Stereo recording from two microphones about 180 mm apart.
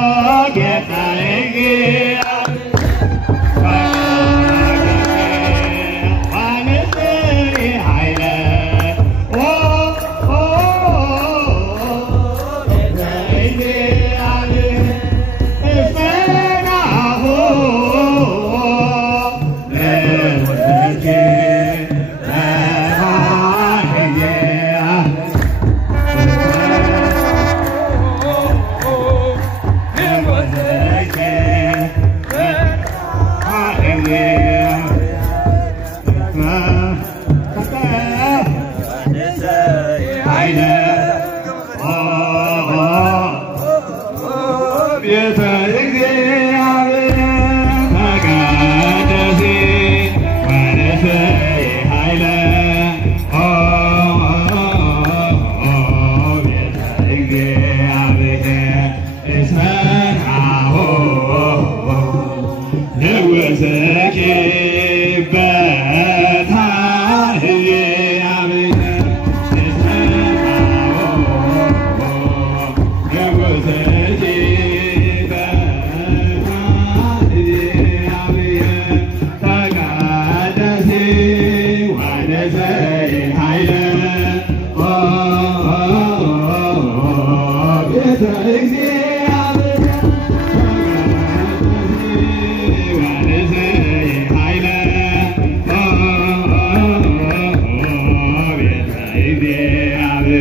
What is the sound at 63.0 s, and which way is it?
Mantra, 40° right (ahead or behind).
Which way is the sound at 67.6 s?
50° right (ahead or behind).